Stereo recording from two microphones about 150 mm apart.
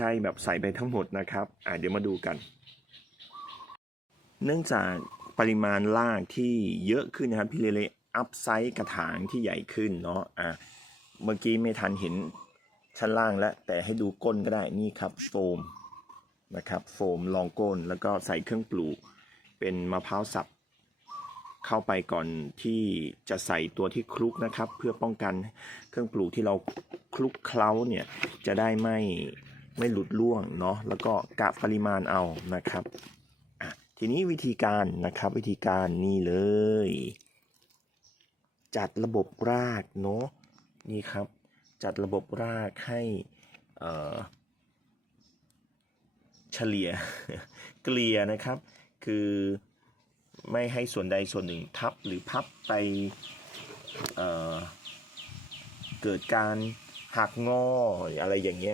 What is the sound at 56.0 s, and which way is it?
Speech, 25° left (ahead or behind).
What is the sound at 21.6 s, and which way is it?
Speech, 5° left (ahead or behind).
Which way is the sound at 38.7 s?
20° left (ahead or behind).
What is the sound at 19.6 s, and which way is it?
Speech, 10° left (ahead or behind).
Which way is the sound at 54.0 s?
25° left (ahead or behind).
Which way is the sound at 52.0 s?
20° left (ahead or behind).